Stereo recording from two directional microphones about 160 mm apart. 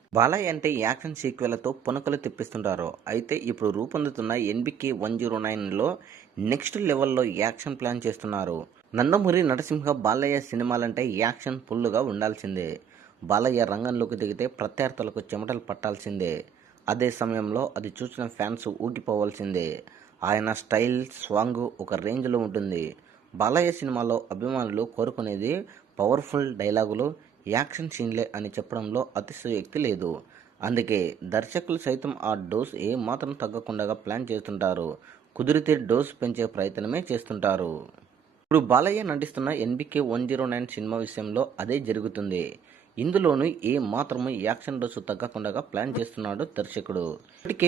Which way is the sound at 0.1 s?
20° right (ahead or behind).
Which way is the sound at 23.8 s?
15° right (ahead or behind).